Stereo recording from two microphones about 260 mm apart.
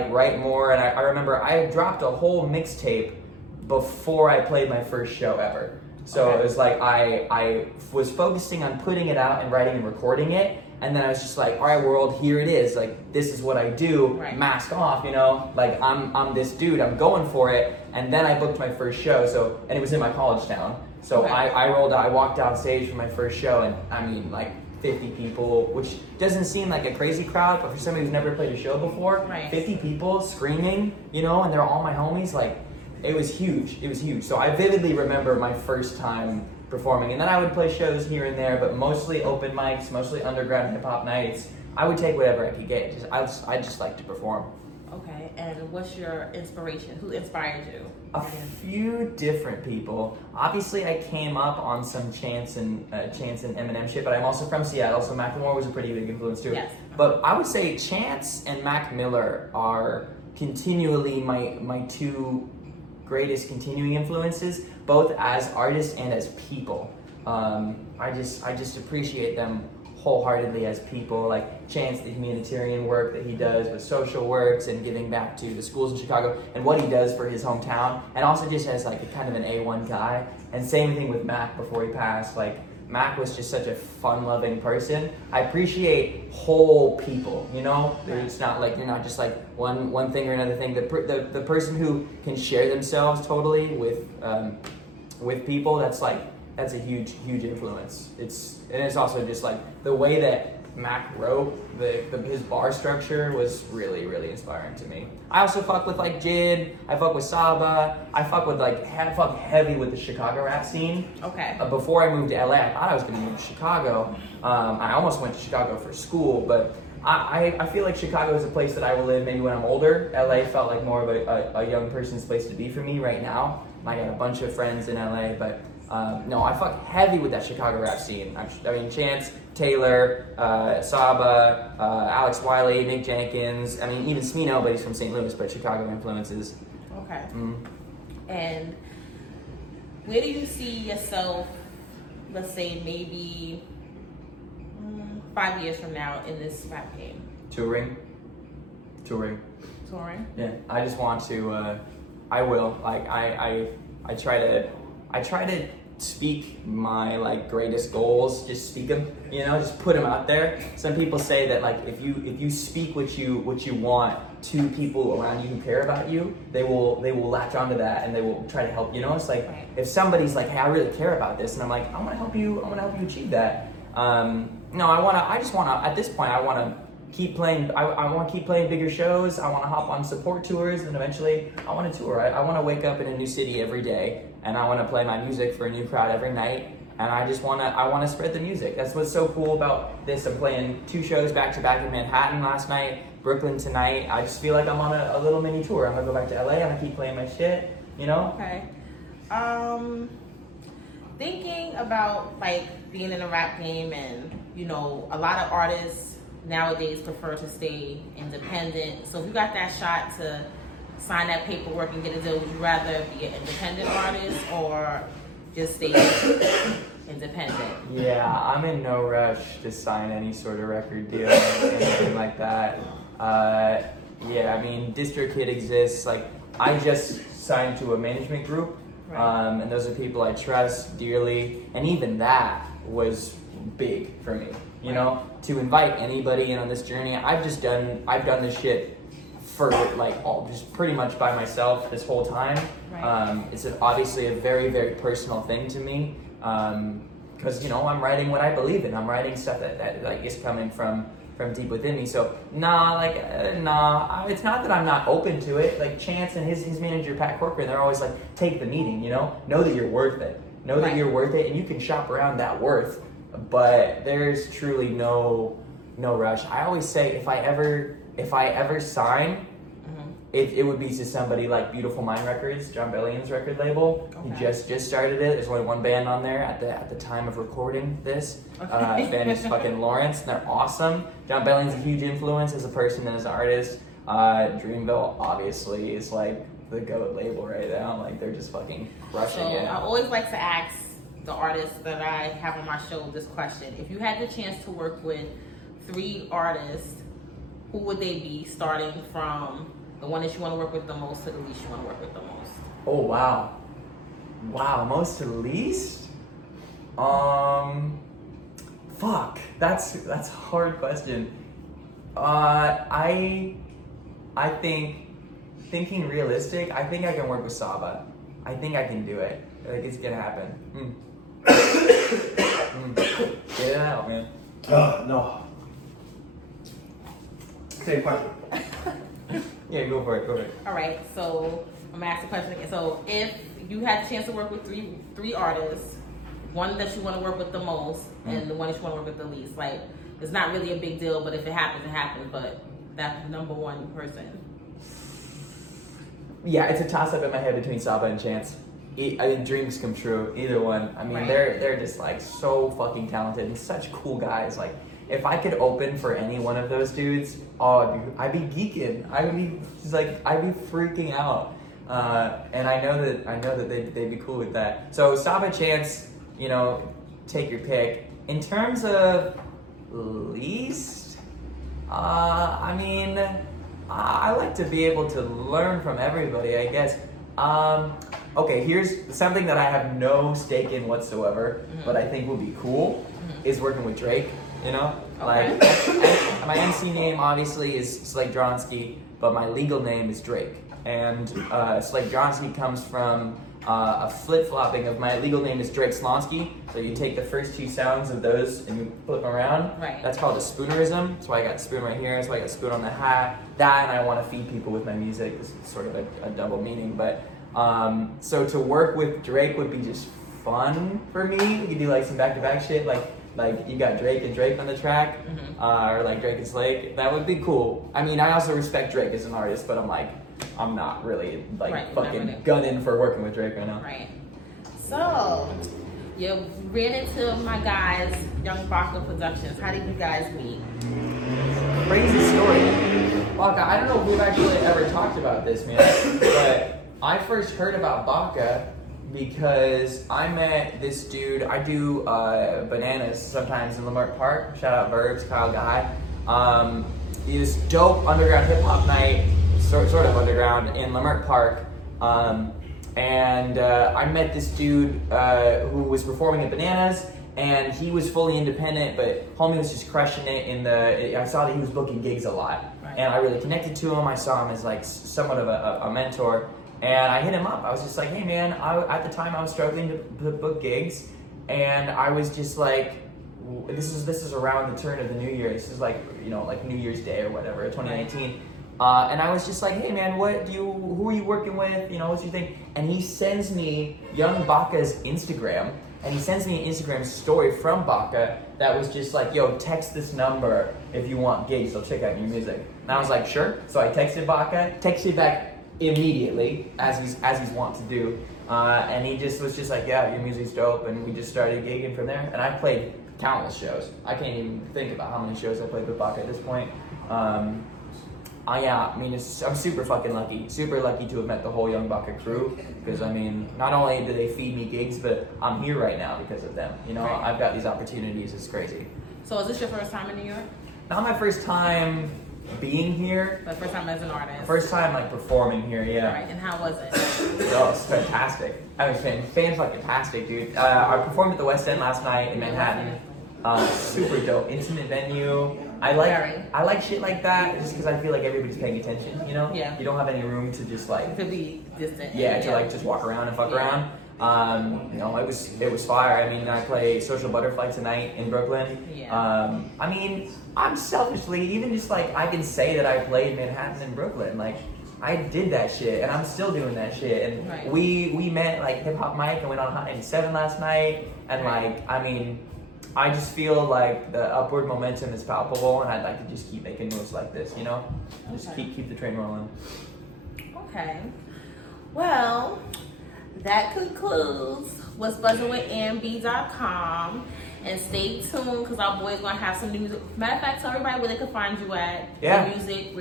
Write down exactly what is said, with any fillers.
write more. And I, I remember I had dropped a whole mixtape before I played my first show ever. So okay. It was like I I was focusing on putting it out and writing and recording it, and then I was just like, all right, world, here it is. Like, this is what I do. Right. Mask off, you know. Like, I'm I'm this dude. I'm going for it. And then I booked my first show. So and it was in my college town. So okay. I I rolled out. I walked out stage for my first show, and I mean like fifty people, which doesn't seem like a crazy crowd, but for somebody who's never played a show before, right. fifty people screaming, you know, and they're all my homies, like. It was huge. It was huge. So I vividly remember my first time performing. And then I would play shows here and there, but mostly open mics, mostly underground hip-hop nights. I would take whatever I could get. Just, I, just, I just like to perform. Okay. And what's your inspiration? Who inspired you? A few different people. Obviously, I came up on some Chance and uh, Chance and Eminem shit, but I'm also from Seattle, so Macklemore was a pretty big influence too. Yes. But I would say Chance and Mac Miller are continually my my two greatest continuing influences, both as artists and as people. Um, I just I just appreciate them wholeheartedly as people. Like Chance, the humanitarian work that he does with social works and giving back to the schools in Chicago, and what he does for his hometown, and also just as like a kind of an A one guy. And same thing with Mac before he passed. Like Mac was just such a fun-loving person. I appreciate whole people, you know? It's not like, you're not just like one one thing or another thing. The per, the, the person who can share themselves totally with um, with people, that's like, that's a huge, huge influence. It's And it's also just like, the way that Mac wrote, the, the his bar structure was really, really inspiring to me. I also fuck with like Jid, I fuck with Saba, I fuck with like, I fuck heavy with the Chicago rap scene. Okay. Uh, before I moved to L A, I thought I was gonna move to Chicago. Um, I almost went to Chicago for school, but I, I, I feel like Chicago is a place that I will live maybe when I'm older. L A felt like more of a, a, a young person's place to be for me right now. I got a bunch of friends in L A, but Um, no, I fuck heavy with that Chicago rap scene. I mean, Chance, Taylor, uh, Saba, uh, Alex Wiley, Nick Jenkins. I mean, even Smino, but he's from Saint Louis, but Chicago influences. Okay. Mm. And where do you see yourself, let's say maybe mm, five years from now in this rap game? Touring. Touring. Touring? Yeah. I just want to, uh, I will. Like, I, I, I try to I try to speak my like greatest goals, just speak them, you know, just put them out there. Some people say that like if you if you speak what you what you want to people around you who care about you, they will they will latch onto that and they will try to help. You know, it's like if somebody's like, hey, I really care about this, and I'm like, I want to help you, I want to help you achieve that. Um, no, I want to. I just want to. At this point, I want to keep playing. I, I want to keep playing bigger shows. I want to hop on support tours, and eventually, I want to tour. I, I want to wake up in a new city every day, and I want to play my music for a new crowd every night. And I just want to. I want to spread the music. That's what's so cool about this. I'm playing two shows back to back in Manhattan last night, Brooklyn tonight. I just feel like I'm on a, a little mini tour. I'm gonna go back to L A. I'm gonna keep playing my shit. You know. Okay. Um. Thinking about like being in a rap game, and you know, a lot of artists nowadays prefer to stay independent. So if you got that shot to sign that paperwork and get a deal, would you rather be an independent artist or just stay independent? Yeah, I'm in no rush to sign any sort of record deal or anything like that. Uh, yeah, I mean, DistroKid exists. Like, I just signed to a management group. Um, and those are people I trust dearly, and even that was big for me. You know, to invite anybody in on this journey, I've just done. I've done this shit for like all, just pretty much by myself this whole time. Right. Um, it's a, obviously a very, very personal thing to me, because um, you know I'm writing what I believe in. I'm writing stuff that, that like is coming from from deep within me. So nah, like uh, nah, it's not that I'm not open to it. Like Chance and his his manager Pat Corcoran, they're always like, take the meeting, you know, know that you're worth it, know right. that you're worth it, and you can shop around that worth. But there's truly no no rush. I always say if I ever if I ever sign, mm-hmm. it it would be to somebody like Beautiful Mind Records, John Bellion's record label. Okay. He just just started it. There's only one band on there at the at the time of recording this. Okay. Uh, his band is fucking Lawrence, and they're awesome. John Bellion's a huge influence as a person and as an artist. Uh, Dreamville obviously is like the GOAT label right now. Like they're just fucking crushing so, it. I always like to ask the artists that I have on my show this question: if you had the chance to work with three artists, who would they be? Starting from the one that you want to work with the most to the least you want to work with the most. Oh wow, wow, most to least. Um. Fuck, that's that's a hard question. Uh, I I think thinking realistic. I think I can work with Saba. I think I can do it. Like it's gonna happen. Mm. mm. Get it out, man. Uh, no. Same question. Yeah, go for it. Go for it. All right. So I'm gonna ask the question again. So if you had a chance to work with three three artists, one that you want to work with the most, mm. and the one that you want to work with the least, like it's not really a big deal, but if it happens, it happens. But that's the number one person. Yeah, it's a toss up in my head between Saba and Chance. I mean, dreams come true. Either one. I mean, right. they're they're just like so fucking talented and such cool guys. Like, if I could open for any one of those dudes, oh, I'd be, I'd be geeking. I'd be like, I'd be freaking out. Uh, and I know that I know that they'd, they'd be cool with that. So Saba, Chance, you know, take your pick. In terms of least, uh, I mean, I like to be able to learn from everybody, I guess. Um, okay, here's something that I have no stake in whatsoever, mm-hmm. but I think would be cool, mm-hmm. is working with Drake, you know? Okay. Like, my M C name obviously is Slegdronsky, but my legal name is Drake. And uh, Slegdronsky comes from uh, a flip-flopping of my legal name is Drake Slonsky. So you take the first two sounds of those and you flip them around. Right. That's called a spoonerism. That's why I got a spoon right here. That's why I got a spoon on the hat. That and I want to feed people with my music. This is sort of a, a double meaning. But um, so to work with Drake would be just fun for me. We could do like some back-to-back shit. Like like you got Drake and Drake on the track. Mm-hmm. uh, or like Drake and Slake. That would be cool. I mean, I also respect Drake as an artist, but I'm like, I'm not really like right, fucking gunning for working with Drake right now. Right. So, you ran into my guys, Young Baka Productions. How did you guys meet? Crazy story. Baka, I don't know if we've actually ever talked about this, man, but I first heard about Baka because I met this dude. I do uh, bananas sometimes in Leimert Park. Shout out Verbs, Kyle Guy. Um, this dope underground hip hop night. Sort, sort of underground in Leimert Park, um, and uh, I met this dude uh, who was performing at Bananas, and he was fully independent, but homie was just crushing it in the, I saw that he was booking gigs a lot, right. and I really connected to him. I saw him as like somewhat of a, a mentor, and I hit him up. I was just like, hey man, I, at the time I was struggling to, to book gigs, and I was just like, this is this is around the turn of the new year. This is like, you know, like New Year's Day or whatever, twenty nineteen. Right. Uh, and I was just like, hey man, what do you, who are you working with? You know, what's your thing? And he sends me Young Baka's Instagram, and he sends me an Instagram story from Baka that was just like, yo, text this number if you want gigs, so check out new music. And I was like, sure. So I texted Baka, texted back immediately, as he's as he's wont to do. Uh, and he just was just like, yeah, your music's dope, and we just started gigging from there. And I played countless shows. I can't even think about how many shows I played with Baka at this point. Um, Uh, yeah, I mean, it's, I'm super fucking lucky. Super lucky to have met the whole Young Baka crew. Because, I mean, not only do they feed me gigs, but I'm here right now because of them. You know, right. I've got these opportunities. It's crazy. So is this your first time in New York? Not my first time being here. But first time as an artist? First time, like, performing here, yeah. Right, and how was it? Oh, it's fantastic. I mean, fan, fans like fantastic, dude. Uh, I performed at the West End last night in Manhattan. Uh, super dope. Intimate venue. I like Very. I like shit like that just because I feel like everybody's paying attention, you know? Yeah. You don't have any room to just like to be distant. Yeah, to yeah. like just walk around and fuck yeah. around. Um, you know, it was it was fire. I mean, I play Social Butterfly tonight in Brooklyn. Yeah. Um, I mean, I'm selfishly even just like I can say that I played Manhattan and Brooklyn. Like I did that shit and I'm still doing that shit. And right. we we met like Hip Hop Mike and went on Hot ninety-seven last night. And right. like I mean. I just feel like the upward momentum is palpable, and I'd like to just keep making moves like this, you know? Just okay. keep keep the train rolling. Okay. Well, that concludes What's Buzzing with Ambi dot com. And stay tuned, because our boy's going to have some new music. Matter of fact, tell everybody where they can find you at. Yeah. The music.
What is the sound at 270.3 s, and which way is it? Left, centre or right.
Speech, centre.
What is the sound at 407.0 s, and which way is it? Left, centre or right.
Speech, centre.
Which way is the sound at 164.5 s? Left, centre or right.
Centre.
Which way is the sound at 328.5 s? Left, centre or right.
Centre.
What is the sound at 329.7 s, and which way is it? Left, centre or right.
A woman's voice, centre.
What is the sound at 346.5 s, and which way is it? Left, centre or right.
A woman's voice, centre.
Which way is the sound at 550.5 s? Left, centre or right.
Centre.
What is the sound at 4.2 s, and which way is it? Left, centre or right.
A man's voice, centre.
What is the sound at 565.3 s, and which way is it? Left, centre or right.
Speech, centre.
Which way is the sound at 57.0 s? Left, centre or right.
Centre.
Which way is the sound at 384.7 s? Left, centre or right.
Centre.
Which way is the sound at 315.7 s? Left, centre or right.
Centre.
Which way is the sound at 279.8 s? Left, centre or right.
Centre.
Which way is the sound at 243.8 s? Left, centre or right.
Centre.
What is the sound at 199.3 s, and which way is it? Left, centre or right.
A woman's voice, centre.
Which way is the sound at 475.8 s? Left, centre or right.
Centre.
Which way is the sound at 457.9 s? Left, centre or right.
Centre.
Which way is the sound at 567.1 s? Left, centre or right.
Centre.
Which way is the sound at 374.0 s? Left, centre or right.
Centre.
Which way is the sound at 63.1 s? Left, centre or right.
Centre.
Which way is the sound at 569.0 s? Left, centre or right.
Centre.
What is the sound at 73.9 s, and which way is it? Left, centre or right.
Speech, centre.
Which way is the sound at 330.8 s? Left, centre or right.
Centre.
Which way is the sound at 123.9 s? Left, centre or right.
Centre.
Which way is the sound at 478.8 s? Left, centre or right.
Centre.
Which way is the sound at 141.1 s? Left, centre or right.
Centre.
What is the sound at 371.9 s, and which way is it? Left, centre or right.
Speech, centre.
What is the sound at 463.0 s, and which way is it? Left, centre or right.
A man's voice, centre.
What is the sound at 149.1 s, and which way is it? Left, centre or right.
A man's voice, centre.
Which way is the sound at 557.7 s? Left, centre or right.
Centre.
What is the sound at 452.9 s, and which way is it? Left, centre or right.
A man's voice, centre.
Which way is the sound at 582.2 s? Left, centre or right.
Centre.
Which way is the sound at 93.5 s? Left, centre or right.
Centre.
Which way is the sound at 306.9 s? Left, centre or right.
Centre.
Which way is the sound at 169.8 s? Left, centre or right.
Centre.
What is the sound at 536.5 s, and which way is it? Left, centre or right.
Speech, centre.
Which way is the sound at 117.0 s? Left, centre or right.
Centre.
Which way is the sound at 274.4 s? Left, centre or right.
Centre.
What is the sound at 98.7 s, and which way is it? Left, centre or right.
Speech, centre.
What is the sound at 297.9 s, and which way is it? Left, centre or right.
A woman's voice, centre.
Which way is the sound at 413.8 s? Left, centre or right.
Centre.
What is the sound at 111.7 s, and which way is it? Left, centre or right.
Speech, centre.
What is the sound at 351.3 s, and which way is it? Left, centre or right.
Speech, centre.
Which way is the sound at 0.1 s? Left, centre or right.
Centre.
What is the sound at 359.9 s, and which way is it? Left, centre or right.
Speech, centre.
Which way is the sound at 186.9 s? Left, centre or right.
Centre.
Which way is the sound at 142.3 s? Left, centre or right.
Centre.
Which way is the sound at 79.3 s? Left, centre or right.
Centre.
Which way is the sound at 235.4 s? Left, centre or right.
Centre.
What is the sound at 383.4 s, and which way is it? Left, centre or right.
Speech, centre.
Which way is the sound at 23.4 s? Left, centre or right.
Centre.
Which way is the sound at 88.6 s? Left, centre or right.
Centre.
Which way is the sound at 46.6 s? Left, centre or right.
Centre.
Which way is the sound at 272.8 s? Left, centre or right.
Centre.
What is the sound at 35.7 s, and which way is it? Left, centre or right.
A woman's voice, centre.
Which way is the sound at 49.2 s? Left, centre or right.
Centre.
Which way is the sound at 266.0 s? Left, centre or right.
Centre.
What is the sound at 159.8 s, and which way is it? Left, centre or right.
A man's voice, centre.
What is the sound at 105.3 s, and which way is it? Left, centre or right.
Speech, centre.